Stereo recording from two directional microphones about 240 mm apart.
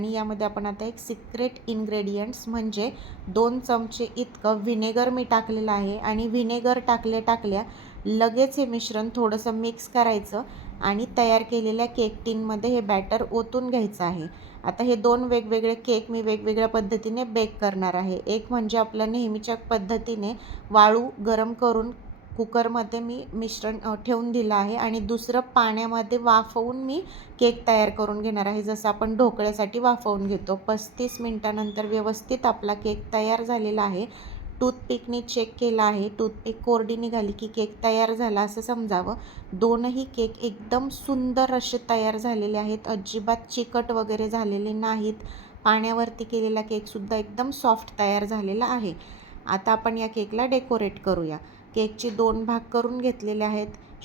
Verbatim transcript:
आणि यामध्ये आपण आता एक सिक्रेट इन्ग्रेडियंट्स म्हणजे दोन चमचे इतकं व्हिनेगर मी टाकलेलं आहे आणि व्हिनेगर टाकल्या टाकल्या लगेच हे मिश्रण थोडंसं मिक्स करायचं आणि तयार केलेल्या केक टिनमध्ये हे बॅटर ओतून घ्यायचं आहे। आता हे दोन वेगवेगळे केक मी वेगवेगळ्या पद्धतीने बेक करणार आहे। एक म्हणजे आपल्या नेहमीच्या पद्धतीने वाळू गरम करून कुकरमध्ये मी मिश्रण ठेवून दिलं आहे आणि दुसरं पाण्यामध्ये वाफवून मी केक तयार करून घेणार आहे, जसं आपण ढोकळ्यासाठी वाफवून घेतो। पस्तीस मिनिटानंतर व्यवस्थित आपला केक तयार झालेला आहे। टूथपिकने चेक केला आहे, टूथपिक कोरडी निघाली की केक तयार झाला असं समजावं। दोनही केक एकदम सुंदर असे तयार झालेले आहेत, अजिबात चिकट वगैरे झालेले नाहीत। पाण्यावरती केलेला केकसुद्धा एकदम सॉफ्ट तयार झालेला आहे। आता आपण या केकला डेकोरेट करूया। केकचे दोन भाग करून घेतलेले आहेत।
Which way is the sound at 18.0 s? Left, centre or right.
Right.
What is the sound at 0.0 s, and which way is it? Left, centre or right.
A woman's voice, right.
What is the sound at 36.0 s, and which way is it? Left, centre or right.
A woman's voice, right.